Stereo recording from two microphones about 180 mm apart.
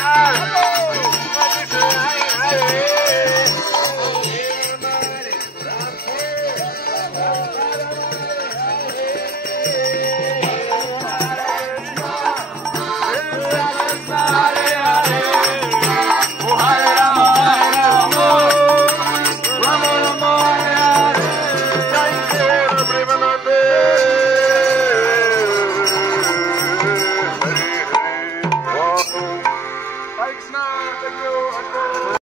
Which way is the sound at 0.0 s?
5° left (ahead or behind).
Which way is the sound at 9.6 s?
55° left (ahead or behind).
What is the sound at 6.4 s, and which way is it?
Music, 55° left (ahead or behind).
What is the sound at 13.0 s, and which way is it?
Music, centre (ahead or behind).